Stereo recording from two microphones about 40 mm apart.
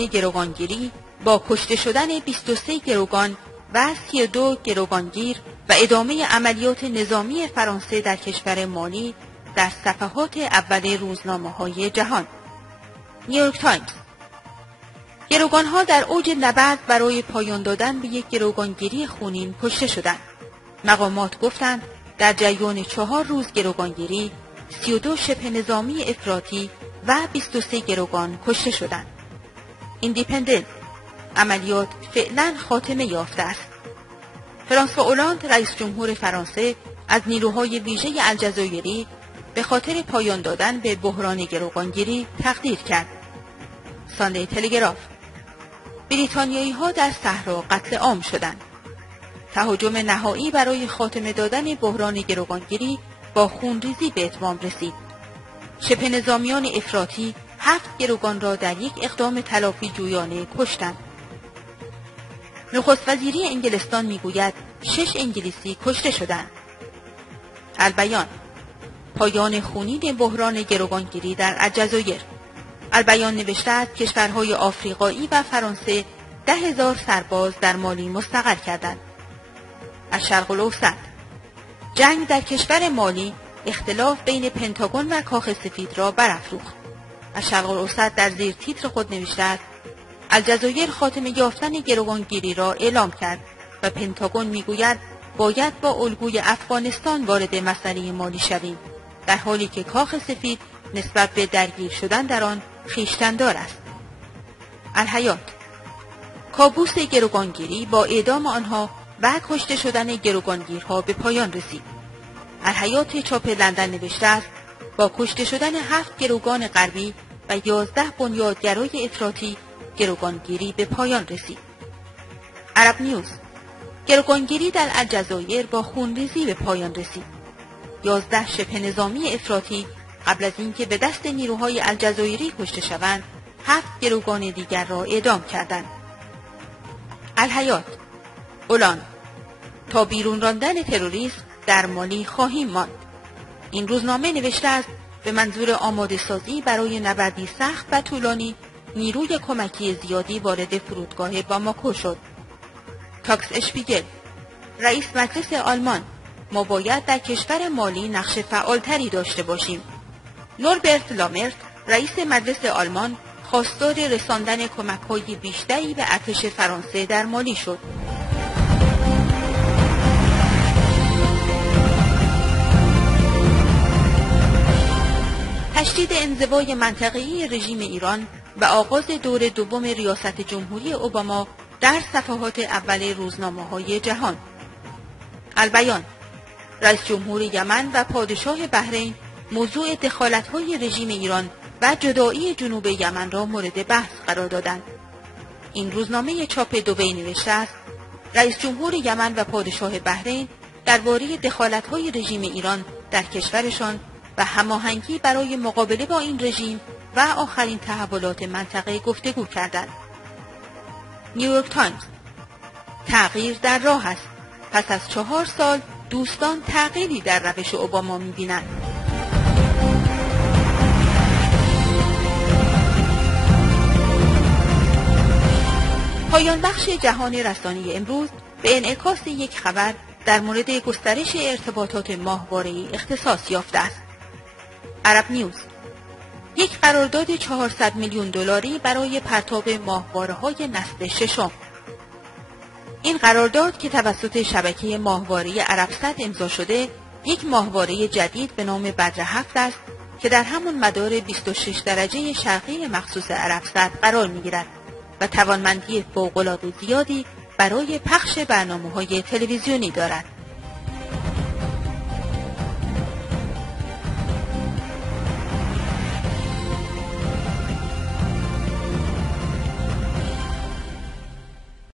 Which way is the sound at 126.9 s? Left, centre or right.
Centre.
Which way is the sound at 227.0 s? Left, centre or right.
Centre.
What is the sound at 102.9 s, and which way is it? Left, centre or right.
Speech, right.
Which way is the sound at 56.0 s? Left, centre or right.
Centre.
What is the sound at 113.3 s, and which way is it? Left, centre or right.
A woman's voice, centre.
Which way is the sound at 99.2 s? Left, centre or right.
Centre.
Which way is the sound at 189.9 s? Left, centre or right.
Centre.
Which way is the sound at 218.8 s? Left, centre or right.
Centre.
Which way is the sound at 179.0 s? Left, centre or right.
Centre.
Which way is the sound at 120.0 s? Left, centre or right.
Centre.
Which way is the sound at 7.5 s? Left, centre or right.
Centre.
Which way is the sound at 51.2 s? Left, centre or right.
Centre.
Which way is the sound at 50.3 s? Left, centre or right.
Centre.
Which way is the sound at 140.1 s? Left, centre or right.
Centre.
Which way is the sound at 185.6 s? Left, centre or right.
Centre.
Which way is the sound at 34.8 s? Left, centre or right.
Centre.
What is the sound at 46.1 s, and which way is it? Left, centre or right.
Speech, centre.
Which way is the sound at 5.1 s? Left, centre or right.
Centre.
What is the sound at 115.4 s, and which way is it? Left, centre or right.
A woman's voice, centre.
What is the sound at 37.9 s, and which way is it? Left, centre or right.
Speech, centre.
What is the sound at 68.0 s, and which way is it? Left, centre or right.
A woman's voice, centre.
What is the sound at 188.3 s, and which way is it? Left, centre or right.
A woman's voice, centre.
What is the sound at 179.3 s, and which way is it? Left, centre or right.
A woman's voice, centre.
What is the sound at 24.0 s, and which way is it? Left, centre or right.
A woman's voice, centre.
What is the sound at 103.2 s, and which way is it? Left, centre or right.
Speech, centre.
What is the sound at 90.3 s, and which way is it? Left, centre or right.
A man's voice, centre.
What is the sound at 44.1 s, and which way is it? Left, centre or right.
A woman's voice, centre.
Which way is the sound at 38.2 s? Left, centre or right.
Centre.